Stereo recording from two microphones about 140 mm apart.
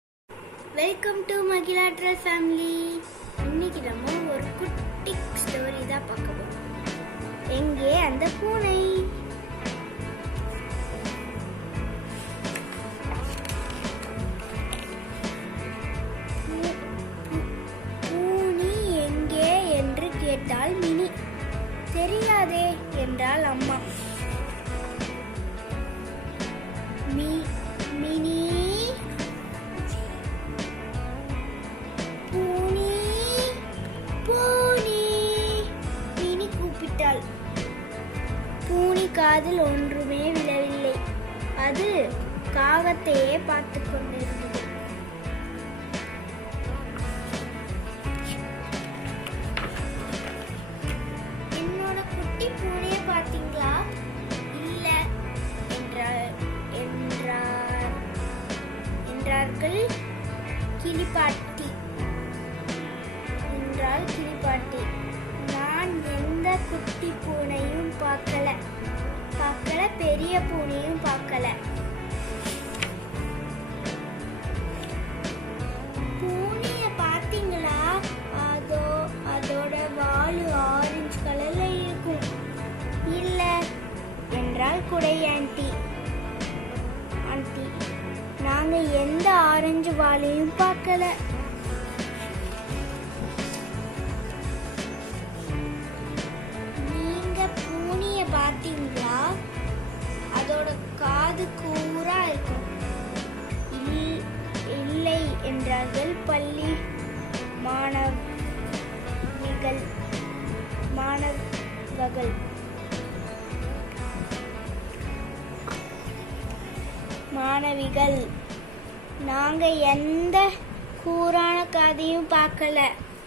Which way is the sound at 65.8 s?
Centre (ahead or behind).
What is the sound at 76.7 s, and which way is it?
Music, 45° right (ahead or behind).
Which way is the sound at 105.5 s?
Centre (ahead or behind).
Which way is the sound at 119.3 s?
45° right (ahead or behind).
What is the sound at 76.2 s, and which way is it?
Music, centre (ahead or behind).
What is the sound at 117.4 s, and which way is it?
Child singing, 45° right (ahead or behind).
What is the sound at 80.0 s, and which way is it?
Music, centre (ahead or behind).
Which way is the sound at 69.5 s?
Centre (ahead or behind).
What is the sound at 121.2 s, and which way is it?
Speech, 45° right (ahead or behind).